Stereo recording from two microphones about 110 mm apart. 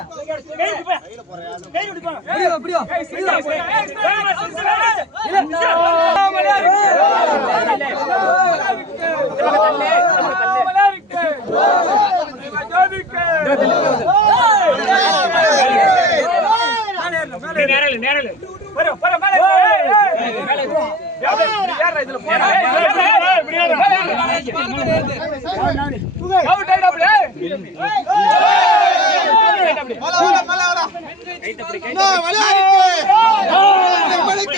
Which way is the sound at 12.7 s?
30° right (ahead or behind).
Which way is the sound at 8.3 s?
50° left (ahead or behind).